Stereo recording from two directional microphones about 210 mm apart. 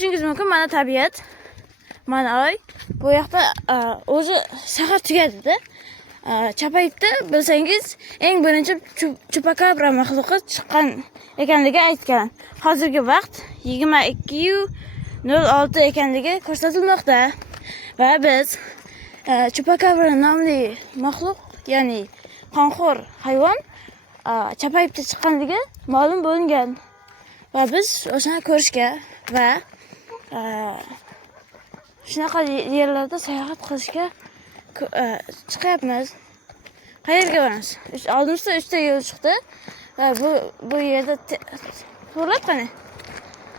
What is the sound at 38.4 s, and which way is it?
Speech, 45° right (ahead or behind).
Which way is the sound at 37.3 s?
45° right (ahead or behind).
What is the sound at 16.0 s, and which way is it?
Speech, 40° right (ahead or behind).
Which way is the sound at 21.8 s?
30° right (ahead or behind).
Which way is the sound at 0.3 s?
5° right (ahead or behind).